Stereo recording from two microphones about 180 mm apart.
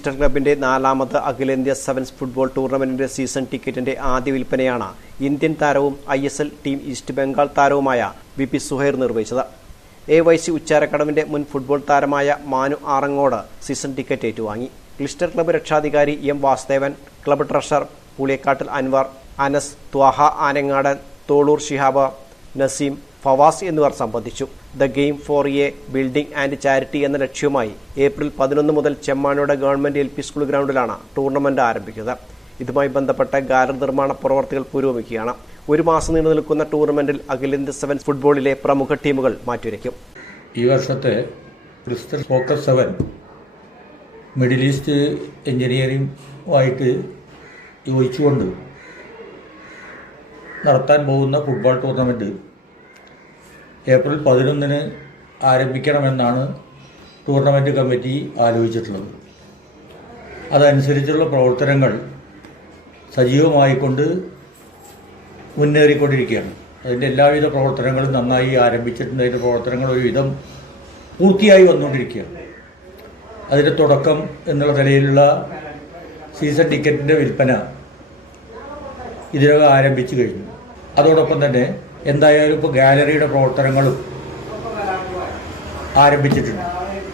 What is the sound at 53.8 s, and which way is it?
Speech, 60° left (ahead or behind).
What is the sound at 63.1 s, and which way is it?
Speech, 55° left (ahead or behind).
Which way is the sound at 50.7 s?
55° left (ahead or behind).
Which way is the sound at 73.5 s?
60° left (ahead or behind).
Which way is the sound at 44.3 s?
55° left (ahead or behind).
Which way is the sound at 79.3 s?
60° left (ahead or behind).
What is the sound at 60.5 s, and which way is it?
Speech, 60° left (ahead or behind).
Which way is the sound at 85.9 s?
55° left (ahead or behind).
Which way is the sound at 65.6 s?
60° left (ahead or behind).